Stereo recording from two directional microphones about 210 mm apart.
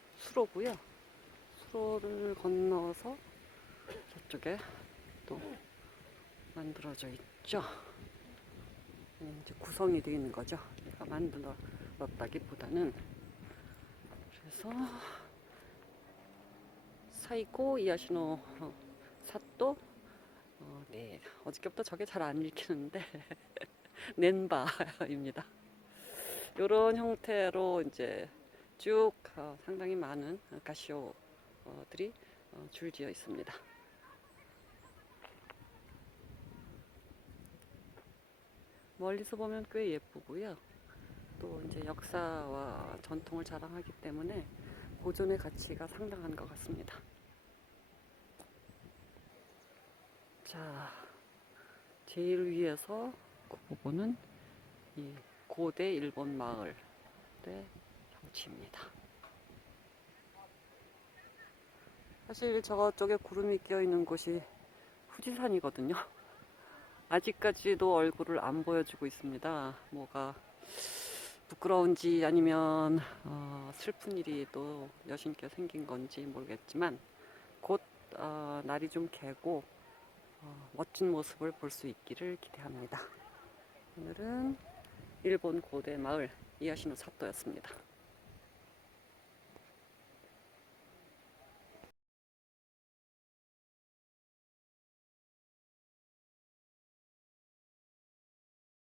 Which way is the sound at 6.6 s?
5° left (ahead or behind).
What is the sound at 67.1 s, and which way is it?
Speech, 10° left (ahead or behind).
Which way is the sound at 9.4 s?
10° right (ahead or behind).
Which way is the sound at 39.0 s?
5° left (ahead or behind).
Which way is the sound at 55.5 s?
5° right (ahead or behind).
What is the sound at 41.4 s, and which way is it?
Speech, 10° right (ahead or behind).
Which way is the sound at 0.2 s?
5° left (ahead or behind).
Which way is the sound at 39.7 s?
5° left (ahead or behind).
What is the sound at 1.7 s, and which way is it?
Speech, 20° left (ahead or behind).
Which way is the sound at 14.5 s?
5° right (ahead or behind).